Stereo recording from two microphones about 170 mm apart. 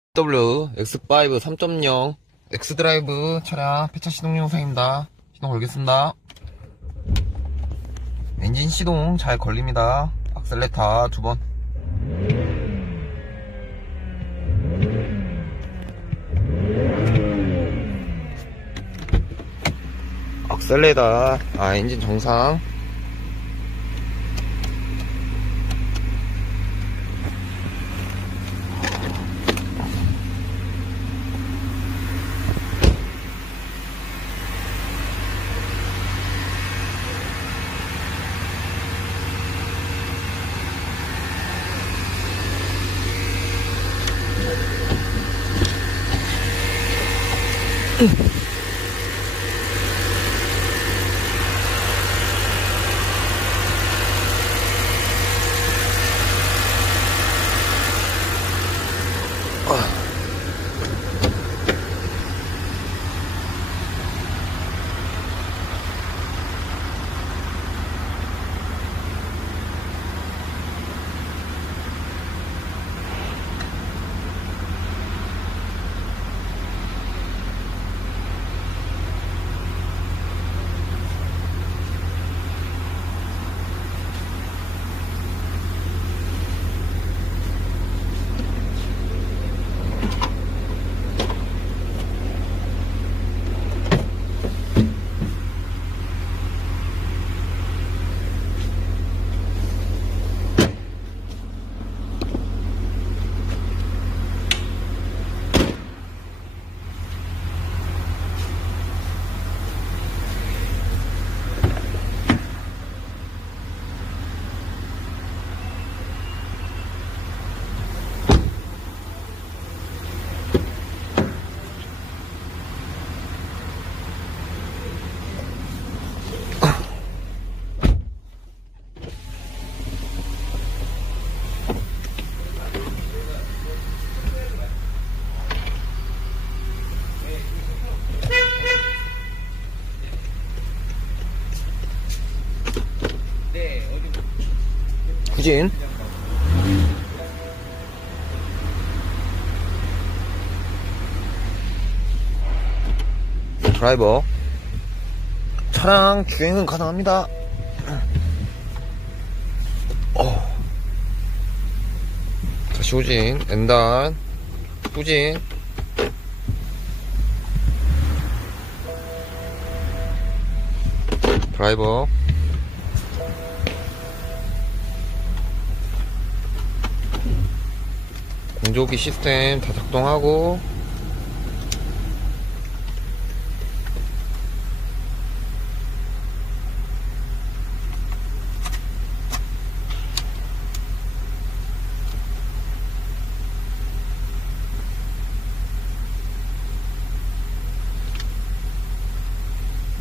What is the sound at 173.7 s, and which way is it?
Music, 70° left (ahead or behind).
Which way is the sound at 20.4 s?
15° left (ahead or behind).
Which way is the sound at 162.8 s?
5° left (ahead or behind).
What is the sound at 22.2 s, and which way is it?
Speech, 25° left (ahead or behind).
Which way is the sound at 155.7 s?
15° left (ahead or behind).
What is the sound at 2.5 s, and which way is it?
Speech, 20° right (ahead or behind).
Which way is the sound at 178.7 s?
Centre (ahead or behind).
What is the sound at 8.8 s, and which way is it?
Speech, 20° left (ahead or behind).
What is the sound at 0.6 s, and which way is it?
Speech, 50° right (ahead or behind).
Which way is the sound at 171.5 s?
5° left (ahead or behind).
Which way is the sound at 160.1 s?
5° left (ahead or behind).